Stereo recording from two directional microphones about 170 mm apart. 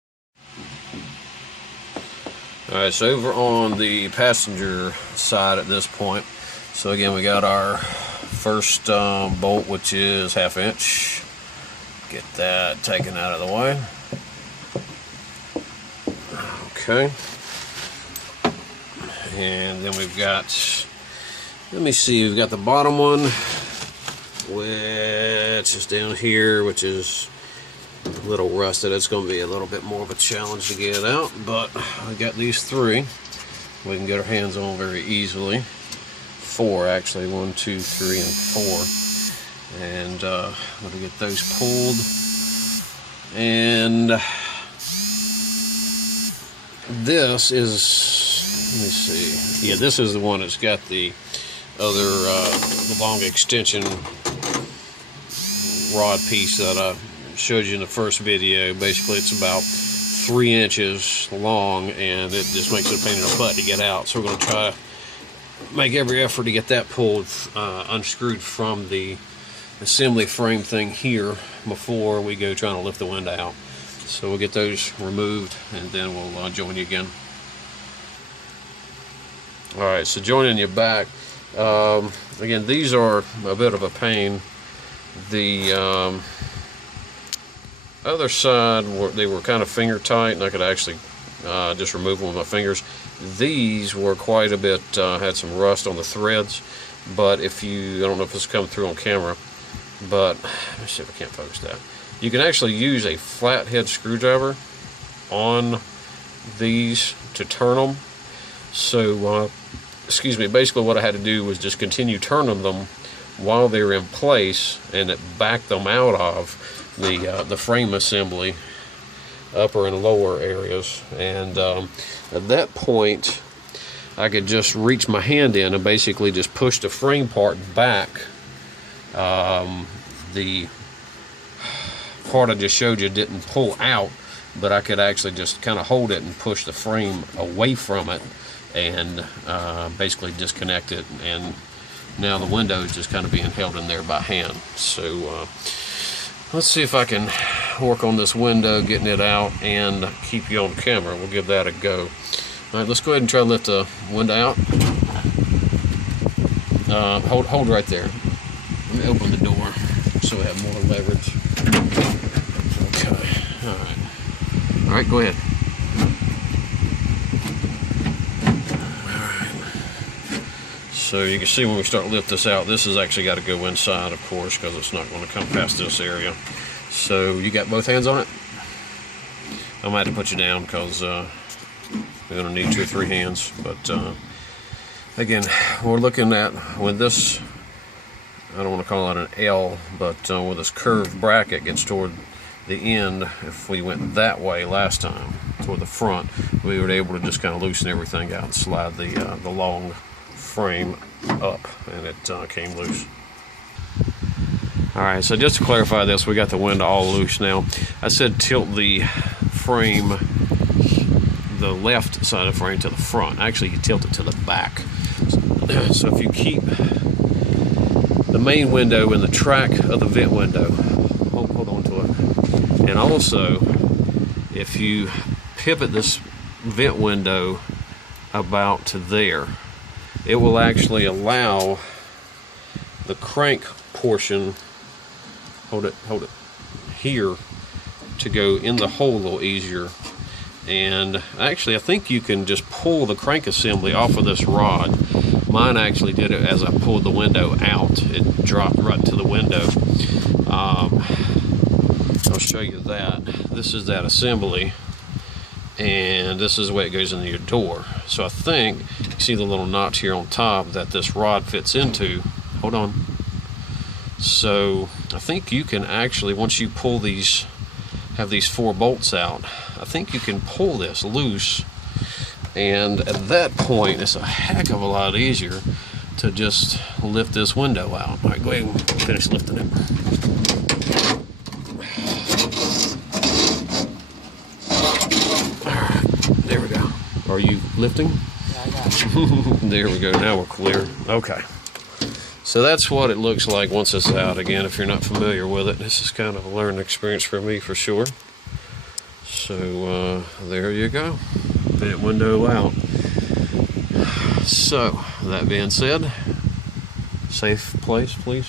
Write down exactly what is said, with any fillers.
Alright, so over on the passenger side at this point, so again we got our first um, bolt, which is half inch. Get that taken out of the way. Okay. And then we've got, let me see, we've got the bottom one, which is down here, which is a little rusted. It's going to be a little bit more of a challenge to get it out, but I got these three we can get our hands on very easily. Four actually, one, two, three, and four. And uh, I'm going to get those pulled. And this is, let me see, yeah, this is the one that's got the other uh, the long extension rod piece that I showed you in the first video. Basically it's about three inches long and it just makes it a pain in the butt to get out, so we're going to try to make every effort to get that pulled uh, unscrewed from the assembly frame thing here before we go trying to lift the window out. So we'll get those removed and then we'll uh, join you again. Alright, so joining you back, um, again these are a bit of a pain. The um, other side, were, they were kind of finger tight and I could actually uh, just remove them with my fingers. These were quite a bit, uh, had some rust on the threads, but if you, I don't know if this come through on camera, but let me see if I can't focus that. You can actually use a flathead screwdriver on these to turn them. So, uh, excuse me, basically what I had to do was just continue turning them while they were in place, and it backed them out of the uh, the frame assembly, upper and lower areas. And um, at that point, I could just reach my hand in and basically just push the frame part back. Um, the part I just showed you didn't pull out, but I could actually just kind of hold it and push the frame away from it and uh, basically disconnect it, and now the window is just kind of being held in there by hand. So uh, let's see if I can work on this window, getting it out and keep you on camera. We'll give that a go. Alright, let's go ahead and try to lift the window out. Uh, hold, hold right there. Let me open the door so we have more leverage. Okay, alright. Alright, go ahead. So you can see when we start to lift this out, this has actually got to go inside, of course, because it's not going to come past this area. So you got both hands on it? I might have to put you down because uh, we're going to need two or three hands. But uh, again, we're looking at with this, I don't want to call it an L, but uh, where this curved bracket gets toward the end, if we went that way last time, toward the front, we were able to just kind of loosen everything out and slide the, uh, the long frame up, and it uh, came loose. Alright, so just to clarify this, we got the window all loose now. I said tilt the frame, the left side of the frame to the front. Actually, you tilt it to the back. So if you keep the main window in the track of the vent window, hold, hold on to it. And also, if you pivot this vent window about to there, it will actually allow the crank portion, hold it, hold it, here, to go in the hole a little easier. And actually, I think you can just pull the crank assembly off of this rod. Mine actually did it as I pulled the window out. It dropped right to the window. Um, I'll show you that. This is that assembly, and this is the way it goes into your door. So I think, you see the little notch here on top that this rod fits into. Hold on. So I think you can actually, once you pull these, have these four bolts out, I think you can pull this loose, and at that point it's a heck of a lot easier to just lift this window out. All right, go ahead and finish lifting it. All right, there we go. Are you lifting? Yeah, I got it. There we go, now we're clear. Okay. So that's what it looks like once it's out. Again, if you're not familiar with it, this is kind of a learning experience for me for sure. So uh, there you go, vent window out. So that being said, safe place, please.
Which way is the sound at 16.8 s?
20° left (ahead or behind).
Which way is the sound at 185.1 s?
15° left (ahead or behind).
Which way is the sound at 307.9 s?
35° left (ahead or behind).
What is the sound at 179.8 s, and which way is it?
Speech, 10° left (ahead or behind).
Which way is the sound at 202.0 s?
15° left (ahead or behind).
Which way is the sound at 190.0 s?
15° left (ahead or behind).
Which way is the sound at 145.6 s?
Centre (ahead or behind).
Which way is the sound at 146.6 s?
5° left (ahead or behind).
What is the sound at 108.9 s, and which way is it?
Speech, 5° right (ahead or behind).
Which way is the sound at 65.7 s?
10° left (ahead or behind).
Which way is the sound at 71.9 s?
Centre (ahead or behind).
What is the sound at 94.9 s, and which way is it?
Speech, 5° right (ahead or behind).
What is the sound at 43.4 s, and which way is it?
Speech, 10° left (ahead or behind).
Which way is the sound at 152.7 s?
30° left (ahead or behind).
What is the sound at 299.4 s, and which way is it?
Speech, 5° left (ahead or behind).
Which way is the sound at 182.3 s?
10° left (ahead or behind).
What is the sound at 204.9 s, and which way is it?
Speech, 5° left (ahead or behind).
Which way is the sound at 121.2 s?
15° right (ahead or behind).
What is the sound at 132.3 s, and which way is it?
Speech, centre (ahead or behind).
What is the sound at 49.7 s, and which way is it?
Speech, 20° left (ahead or behind).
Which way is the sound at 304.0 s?
Centre (ahead or behind).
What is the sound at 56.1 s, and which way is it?
Speech, 5° left (ahead or behind).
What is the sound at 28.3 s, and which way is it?
Speech, 15° left (ahead or behind).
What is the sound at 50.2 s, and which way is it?
Speech, 10° left (ahead or behind).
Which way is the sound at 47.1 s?
20° left (ahead or behind).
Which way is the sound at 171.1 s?
15° left (ahead or behind).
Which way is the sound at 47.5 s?
25° left (ahead or behind).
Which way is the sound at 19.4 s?
25° left (ahead or behind).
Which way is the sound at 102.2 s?
5° right (ahead or behind).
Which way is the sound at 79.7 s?
5° right (ahead or behind).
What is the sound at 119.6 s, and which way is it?
Speech, 5° right (ahead or behind).